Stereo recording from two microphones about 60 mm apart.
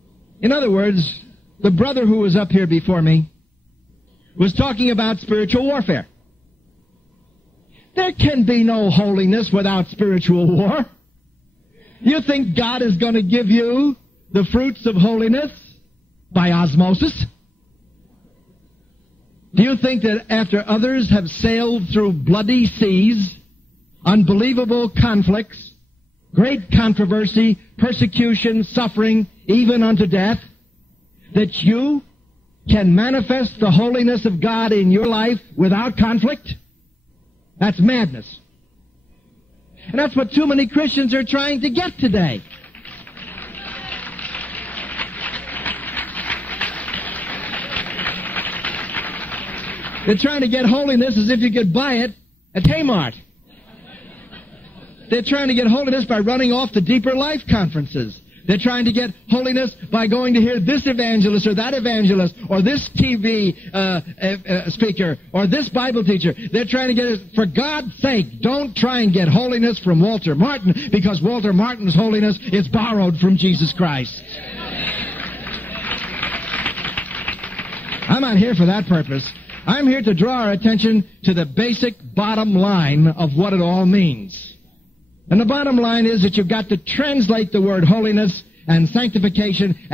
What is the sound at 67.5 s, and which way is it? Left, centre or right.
A man's voice, left.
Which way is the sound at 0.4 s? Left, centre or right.
Left.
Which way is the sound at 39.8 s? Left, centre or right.
Left.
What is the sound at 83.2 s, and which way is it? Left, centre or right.
A man's voice, left.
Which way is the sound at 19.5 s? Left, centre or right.
Left.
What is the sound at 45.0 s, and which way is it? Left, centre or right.
Train, left.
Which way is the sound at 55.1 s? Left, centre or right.
Left.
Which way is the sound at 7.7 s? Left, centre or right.
Left.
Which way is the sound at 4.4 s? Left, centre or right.
Left.